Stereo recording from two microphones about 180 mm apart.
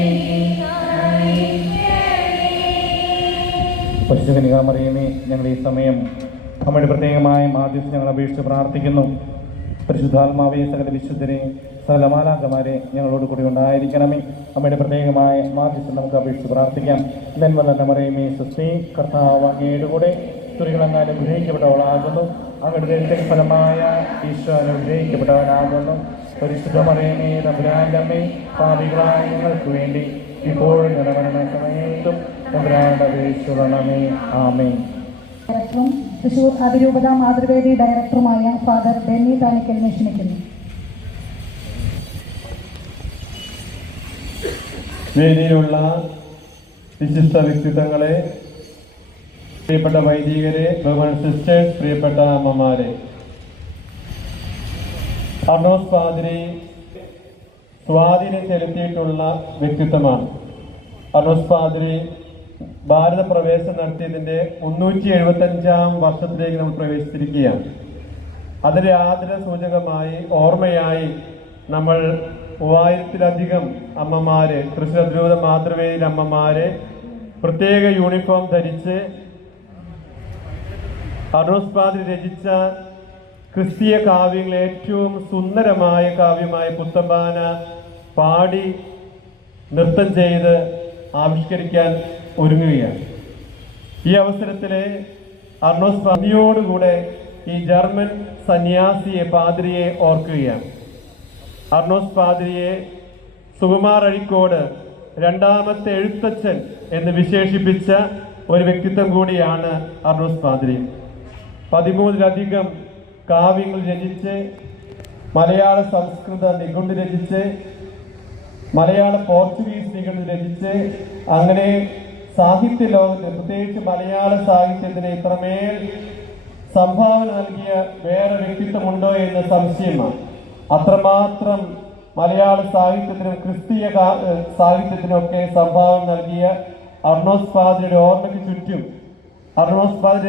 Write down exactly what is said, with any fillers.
പരിശുദ്ധ കന്യകാമറിയമേ, ഞങ്ങൾ ഈ സമയം നമ്മുടെ പ്രത്യേകമായ മാധ്യസ്ഥം ഞങ്ങൾ അപേക്ഷിച്ച് പ്രാർത്ഥിക്കുന്നു. പരിശുദ്ധാത്മാവേ, സകല വിശുദ്ധരെ, സകല മാലാഖമാരെ ഞങ്ങളോട് കൂടി ഉണ്ടായിരിക്കണമേ. നമ്മുടെ പ്രത്യേകമായ മാധ്യസ്ഥം നമുക്ക് അപേക്ഷിച്ച് പ്രാർത്ഥിക്കാം. നന്മ നല്ല മറിയമേ, സ്വസ്തി, കർത്താവ് അങ്ങയുടെ കൂടെ സ്ത്രീകളങ്ങ് അനുഗ്രഹിക്കപ്പെട്ടവളാകുന്നു. അങ്ങയുടെ ഫലമായ ഈശോ അനുഗ്രഹിക്കപ്പെട്ടവനാകുന്നു. പരിശുദ്ധ മറിയമേ, തമ്പുരാന്റെ അമ്മേ, പാപികളായ ഞങ്ങൾക്ക് വേണ്ടി ഇപ്പോഴും ഞങ്ങളുടെ മരണസമയത്തും തമ്പുരാന്റെ അപേക്ഷിക്കണമേ. ആമേൻ. ഡയറക്ടറും തൃശൂർ അതിരൂപത മാതൃവേദി ഡയറക്ടറുമായ ഫാദർ ബെന്നി താനിക്കലിനെ ക്ഷണിക്കുന്നു. വേദിയിലുള്ള വിശിഷ്ട വ്യക്തിത്വങ്ങളെ, പ്രിയപ്പെട്ട വൈദികരെ, ബഹുമാന സിസ്റ്റേഴ്സ്, പ്രിയപ്പെട്ട അമ്മമാരെ, അർണോസ് പാതിരി സ്വാധീനം ചെലുത്തിയിട്ടുള്ള വ്യക്തിത്വമാണ്. അർണോസ് പാതിരി ഭാരത പ്രവേശനം നടത്തിയതിൻ്റെ മുന്നൂറ്റി എഴുപത്തി അഞ്ചാം വർഷത്തിലേക്ക് നമ്മൾ പ്രവേശിച്ചിരിക്കുകയാണ്. അതിൻ്റെ ആദര സൂചകമായി, ഓർമ്മയായി നമ്മൾ മൂവായിരത്തിലധികം അമ്മമാര്, തൃശ്ശൂർ അതിരൂപത മാതൃവേദിയിലെ അമ്മമാര് പ്രത്യേക യൂണിഫോം ധരിച്ച് അർണോസ് പാതിരി രചിച്ച ക്രിസ്തീയ കാവ്യങ്ങൾ ഏറ്റവും സുന്ദരമായ കാവ്യമായ പുത്തമ്പാന പാടി നൃത്തം ചെയ്ത് ആവിഷ്കരിക്കാൻ ഒരുങ്ങുകയാണ്. ഈ അവസരത്തിലെ അർണോസ് പാതിരിയോടുകൂടെ ഈ ജർമ്മൻ സന്യാസിയെ, പാതിരിയെ ഓർക്കുകയാണ്. അർണോസ് പാതിരിയെ സുകുമാർ അഴിക്കോട് രണ്ടാമത്തെ എഴുത്തച്ഛൻ എന്ന് വിശേഷിപ്പിച്ച ഒരു വ്യക്തിത്വം കൂടിയാണ് അർണോസ് പാതിരി. പതിമൂന്നിലധികം കാവ്യങ്ങൾ രചിച്ച്, മലയാള സംസ്കൃത നിഘണ്ടു രചിച്ച്, മലയാള പോർച്ചുഗീസ് നിഘണ്ടു രചിച്ച്, അങ്ങനെ സാഹിത്യ ലോകത്തിന്, പ്രത്യേകിച്ച് മലയാള സാഹിത്യത്തിന് ഇത്രമേൽ സംഭാവന നൽകിയ വേറെ വ്യക്തിത്വമുണ്ടോ എന്ന് സംശയമാണ്. അത്രമാത്രം മലയാള സാഹിത്യത്തിനും ക്രിസ്തീയ സാഹിത്യത്തിനൊക്കെ സംഭാവന നൽകിയ അർണോസ് പാതിരിയുടെ ഓർമ്മയ്ക്ക് ചുറ്റും അർണോസ് പാതിരി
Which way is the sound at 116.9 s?
50° left (ahead or behind).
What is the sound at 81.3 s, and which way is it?
A man's voice, 65° left (ahead or behind).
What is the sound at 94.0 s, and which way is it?
A man's voice, 60° left (ahead or behind).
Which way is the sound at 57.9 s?
50° left (ahead or behind).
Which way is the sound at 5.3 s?
65° left (ahead or behind).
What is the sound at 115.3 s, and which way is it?
A man's voice, 55° left (ahead or behind).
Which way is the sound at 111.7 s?
55° left (ahead or behind).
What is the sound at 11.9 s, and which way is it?
A man's voice, 70° left (ahead or behind).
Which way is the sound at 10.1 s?
65° left (ahead or behind).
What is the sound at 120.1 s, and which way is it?
A man's voice, 40° left (ahead or behind).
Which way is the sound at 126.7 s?
45° left (ahead or behind).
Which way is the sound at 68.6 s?
60° left (ahead or behind).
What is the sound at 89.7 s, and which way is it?
A man's voice, 55° left (ahead or behind).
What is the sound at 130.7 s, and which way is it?
A man's voice, 30° left (ahead or behind).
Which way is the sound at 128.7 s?
40° left (ahead or behind).